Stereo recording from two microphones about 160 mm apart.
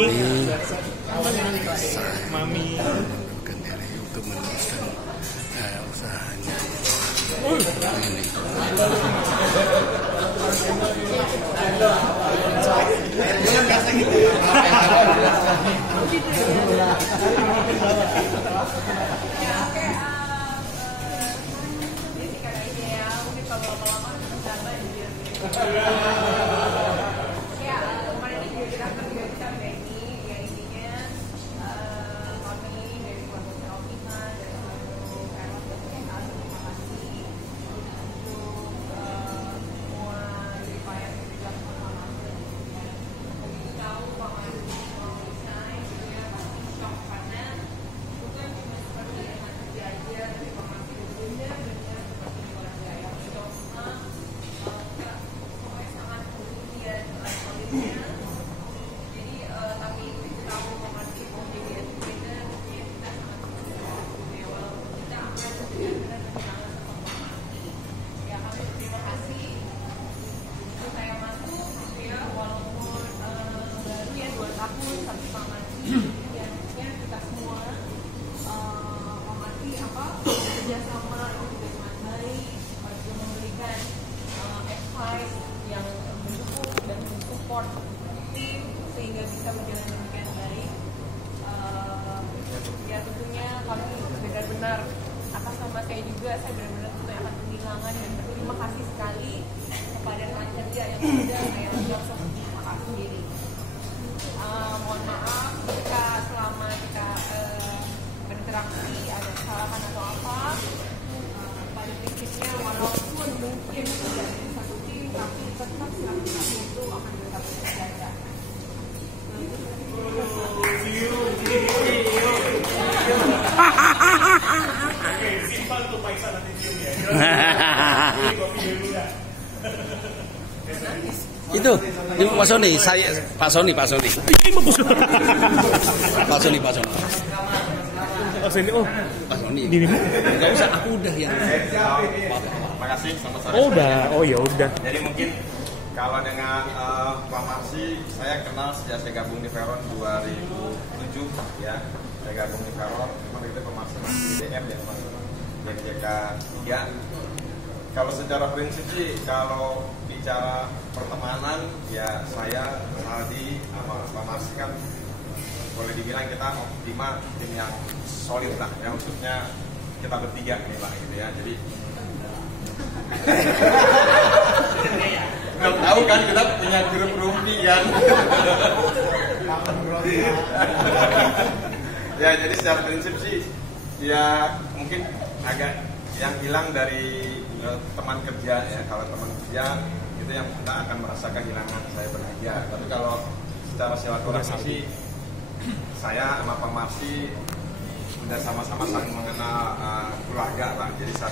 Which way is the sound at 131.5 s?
30° left (ahead or behind).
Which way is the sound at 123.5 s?
5° left (ahead or behind).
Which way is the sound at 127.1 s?
15° left (ahead or behind).